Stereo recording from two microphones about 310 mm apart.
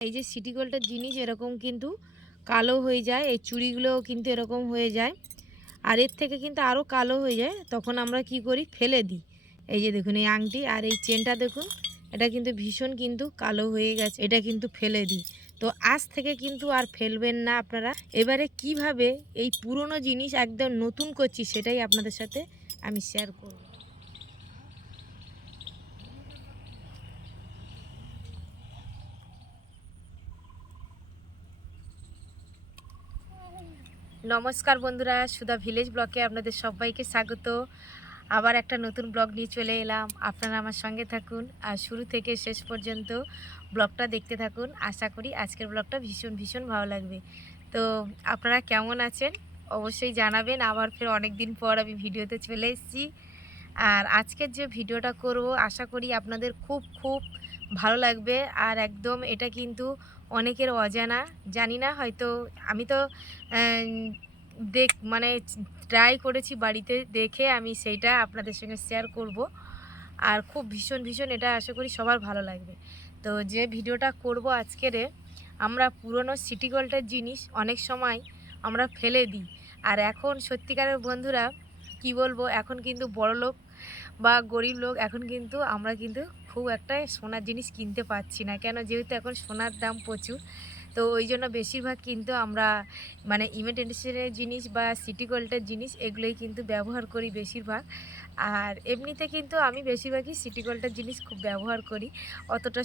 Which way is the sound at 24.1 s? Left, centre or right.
Right.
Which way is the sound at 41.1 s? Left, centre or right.
Centre.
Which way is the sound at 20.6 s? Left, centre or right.
Centre.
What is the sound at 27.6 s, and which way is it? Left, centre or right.
Vehicle, right.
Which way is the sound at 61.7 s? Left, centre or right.
Centre.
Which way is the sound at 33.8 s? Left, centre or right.
Centre.